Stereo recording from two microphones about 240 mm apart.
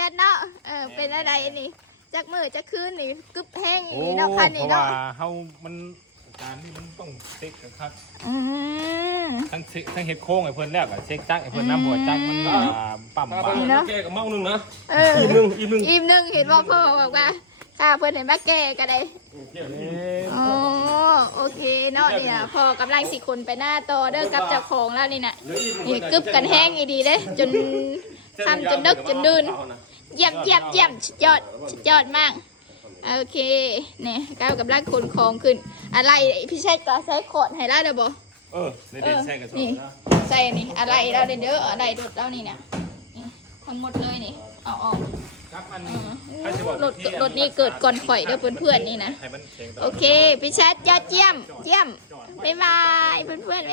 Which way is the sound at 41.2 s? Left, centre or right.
Centre.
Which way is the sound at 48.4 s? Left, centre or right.
Left.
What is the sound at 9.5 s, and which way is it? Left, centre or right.
Speech, centre.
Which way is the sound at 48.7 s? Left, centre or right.
Left.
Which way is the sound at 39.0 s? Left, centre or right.
Left.